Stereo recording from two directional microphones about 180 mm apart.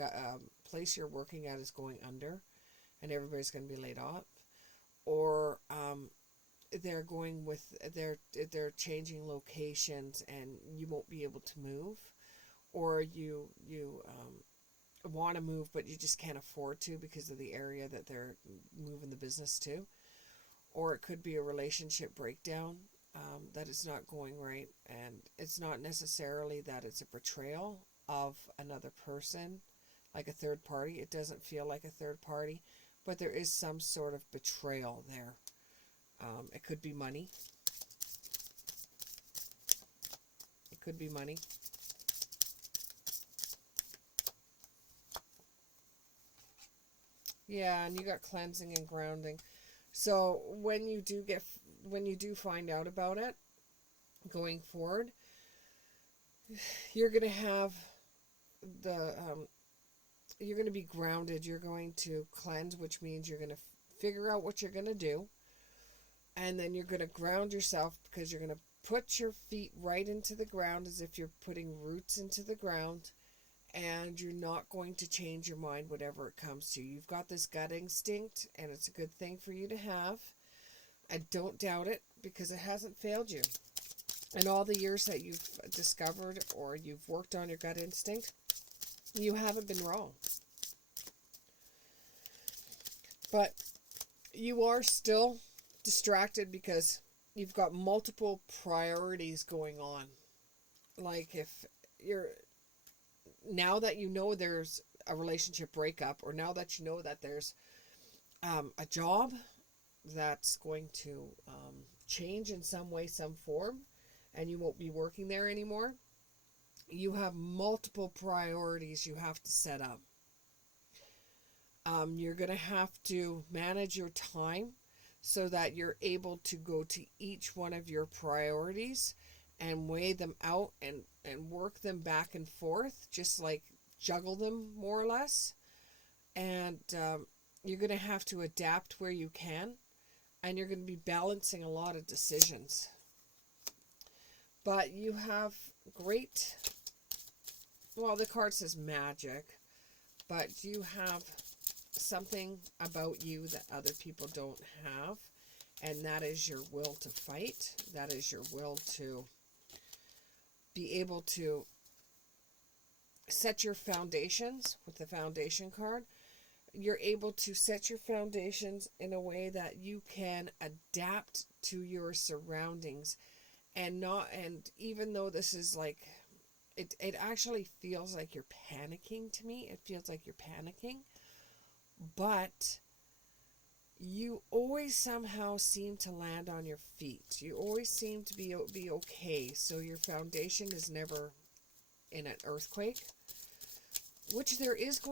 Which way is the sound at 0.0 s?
40° right (ahead or behind).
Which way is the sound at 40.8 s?
40° right (ahead or behind).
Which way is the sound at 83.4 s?
25° right (ahead or behind).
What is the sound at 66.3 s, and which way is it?
Speech, 40° right (ahead or behind).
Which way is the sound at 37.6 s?
20° right (ahead or behind).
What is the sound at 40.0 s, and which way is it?
Typewriter, 25° right (ahead or behind).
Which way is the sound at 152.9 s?
35° right (ahead or behind).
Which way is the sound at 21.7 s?
40° right (ahead or behind).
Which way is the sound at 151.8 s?
30° right (ahead or behind).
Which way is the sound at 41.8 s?
25° right (ahead or behind).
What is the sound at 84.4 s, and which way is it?
Speech, 40° right (ahead or behind).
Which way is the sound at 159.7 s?
30° right (ahead or behind).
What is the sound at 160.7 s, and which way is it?
Speech, 40° right (ahead or behind).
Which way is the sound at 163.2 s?
40° right (ahead or behind).